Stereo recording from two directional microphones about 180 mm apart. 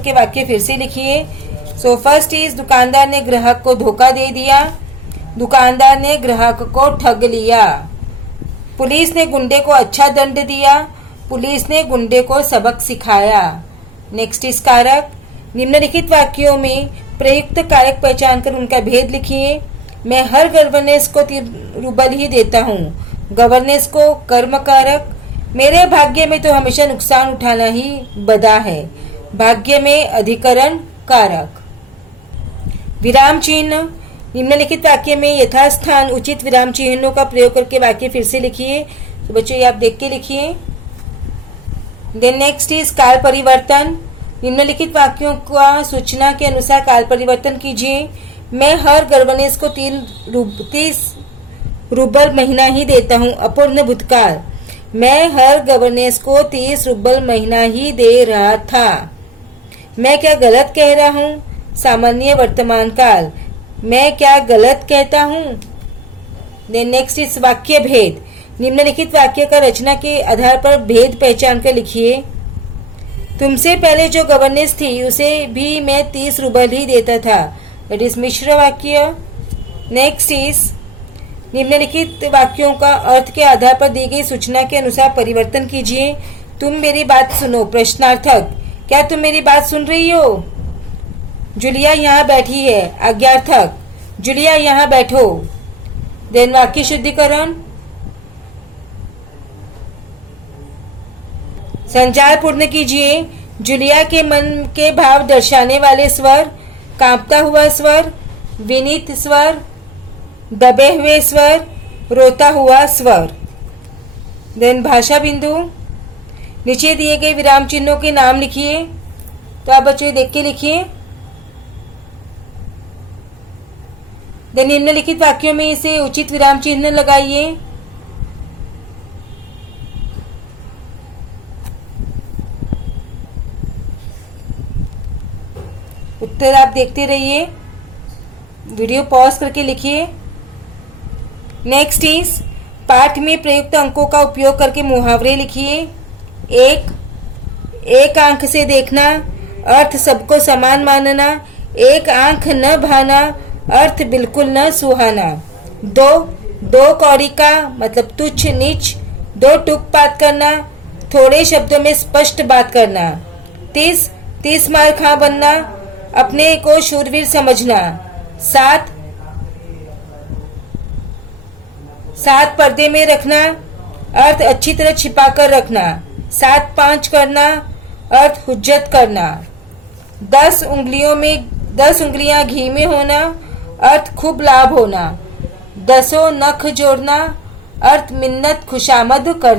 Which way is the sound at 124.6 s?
30° right (ahead or behind).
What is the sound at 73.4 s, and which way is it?
A woman's voice, 40° right (ahead or behind).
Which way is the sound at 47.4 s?
30° right (ahead or behind).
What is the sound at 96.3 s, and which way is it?
A woman's voice, 30° right (ahead or behind).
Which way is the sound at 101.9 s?
40° right (ahead or behind).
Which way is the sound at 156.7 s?
35° right (ahead or behind).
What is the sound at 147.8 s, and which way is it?
A woman's voice, 40° right (ahead or behind).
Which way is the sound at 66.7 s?
35° right (ahead or behind).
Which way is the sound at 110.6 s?
35° right (ahead or behind).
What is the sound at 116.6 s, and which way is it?
A woman's voice, 35° right (ahead or behind).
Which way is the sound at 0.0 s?
35° right (ahead or behind).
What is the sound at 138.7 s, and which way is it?
A woman's voice, 30° right (ahead or behind).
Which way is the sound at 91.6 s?
35° right (ahead or behind).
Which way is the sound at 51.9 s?
40° right (ahead or behind).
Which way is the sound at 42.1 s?
30° right (ahead or behind).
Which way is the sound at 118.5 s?
30° right (ahead or behind).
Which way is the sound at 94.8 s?
35° right (ahead or behind).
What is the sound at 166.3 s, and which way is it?
A woman's voice, 35° right (ahead or behind).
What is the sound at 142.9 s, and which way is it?
A woman's voice, 35° right (ahead or behind).